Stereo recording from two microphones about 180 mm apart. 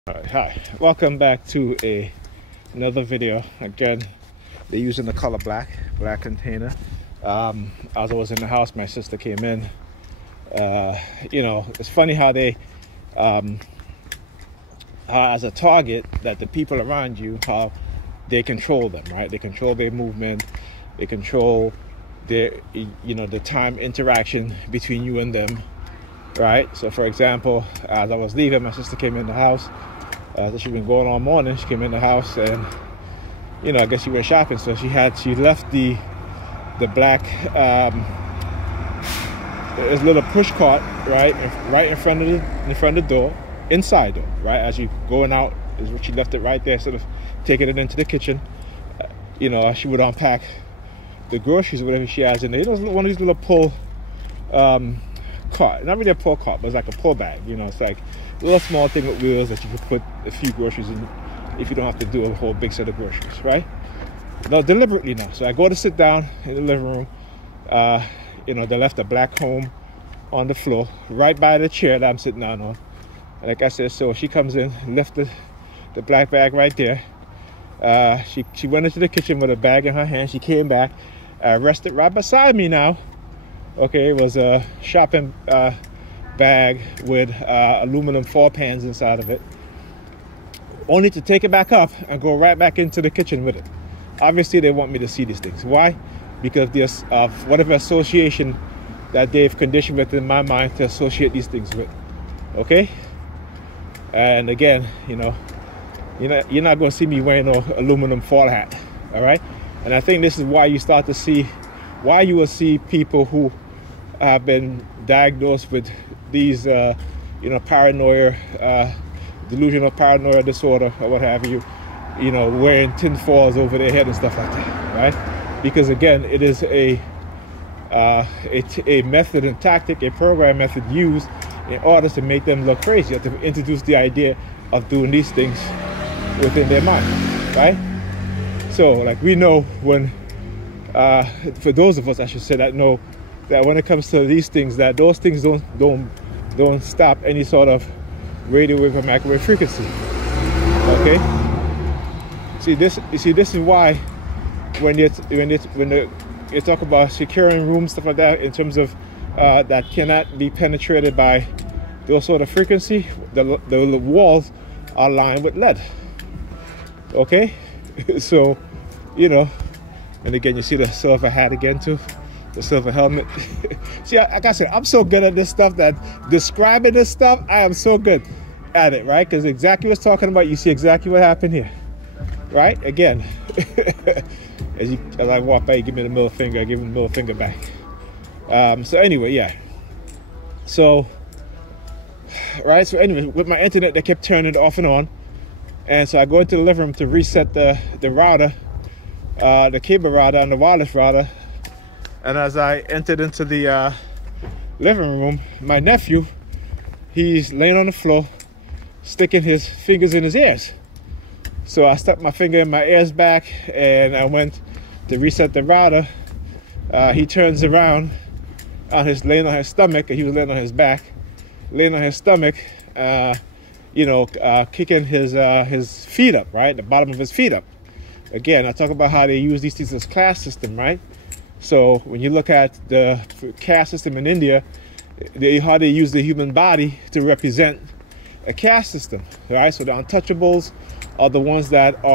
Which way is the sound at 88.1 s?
50° right (ahead or behind).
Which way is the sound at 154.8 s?
55° right (ahead or behind).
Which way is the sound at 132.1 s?
50° right (ahead or behind).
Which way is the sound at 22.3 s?
50° right (ahead or behind).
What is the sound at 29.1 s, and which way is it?
Speech, 45° right (ahead or behind).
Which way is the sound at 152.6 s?
55° right (ahead or behind).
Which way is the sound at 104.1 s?
50° right (ahead or behind).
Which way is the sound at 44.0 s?
45° right (ahead or behind).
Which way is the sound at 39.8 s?
45° right (ahead or behind).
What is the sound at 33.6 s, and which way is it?
Speech, 50° right (ahead or behind).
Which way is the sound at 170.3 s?
40° right (ahead or behind).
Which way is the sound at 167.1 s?
50° right (ahead or behind).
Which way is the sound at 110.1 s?
55° right (ahead or behind).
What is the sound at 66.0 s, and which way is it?
Speech, 50° right (ahead or behind).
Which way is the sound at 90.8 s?
55° right (ahead or behind).